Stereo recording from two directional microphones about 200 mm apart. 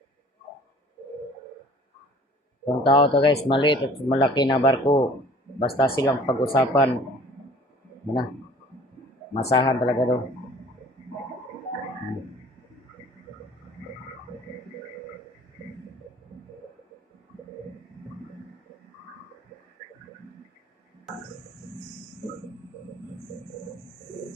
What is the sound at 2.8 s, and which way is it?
Speech, 25° left (ahead or behind).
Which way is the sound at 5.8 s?
15° left (ahead or behind).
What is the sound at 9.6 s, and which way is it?
Speech, 25° left (ahead or behind).